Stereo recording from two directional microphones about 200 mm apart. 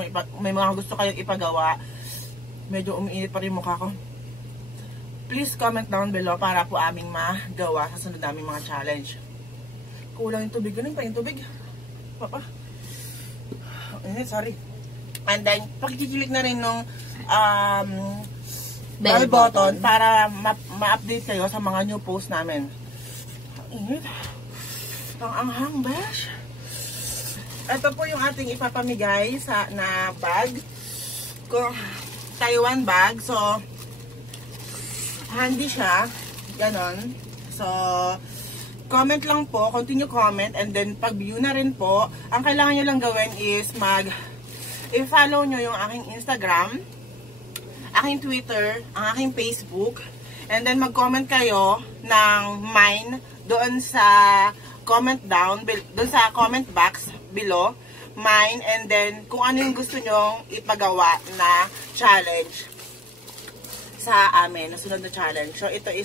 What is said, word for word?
may mga gusto kayong ipagawa, medyo umiinit pa rin mukha ko, please comment down below para po aming magawa sa sunod naming mga challenge. Kulang yung tubig. Ganun pa yung tubig. Papa. Eh, sorry. And then, pakikilik na rin nung um, bell button, button para ma-update kayo sa mga new posts namin. Init. Ang anghang, besh. Ito po yung ating ipapamigay sa na bag. Kung Taiwan bag. So, handy siya. Ganon. So, comment lang po. Continue comment. And then, pag-view na rin po, ang kailangan nyo lang gawin is mag i-follow nyo yung aking Instagram, aking Twitter, ang aking Facebook. And then, mag-comment kayo ng mine doon sa comment down, doon sa comment box below. Mine. And then, kung ano yung gusto nyong ipagawa na challenge sa amin, na sunod na challenge. So, ito is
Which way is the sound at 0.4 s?
10° left (ahead or behind).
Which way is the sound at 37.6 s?
15° left (ahead or behind).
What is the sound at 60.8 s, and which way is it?
Speech, 10° left (ahead or behind).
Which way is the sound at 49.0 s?
Centre (ahead or behind).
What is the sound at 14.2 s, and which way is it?
Speech, 15° left (ahead or behind).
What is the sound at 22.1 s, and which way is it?
A woman's voice, 10° left (ahead or behind).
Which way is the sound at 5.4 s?
10° left (ahead or behind).